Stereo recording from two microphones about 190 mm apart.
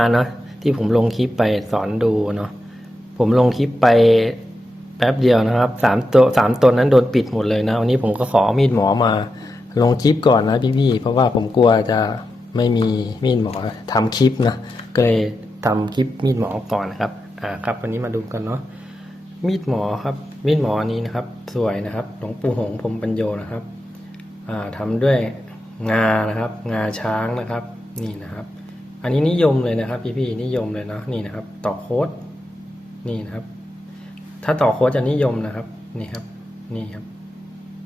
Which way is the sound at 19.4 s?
Centre (ahead or behind).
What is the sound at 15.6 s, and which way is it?
Speech, 20° right (ahead or behind).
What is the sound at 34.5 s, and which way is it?
Speech, 5° left (ahead or behind).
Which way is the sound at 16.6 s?
Centre (ahead or behind).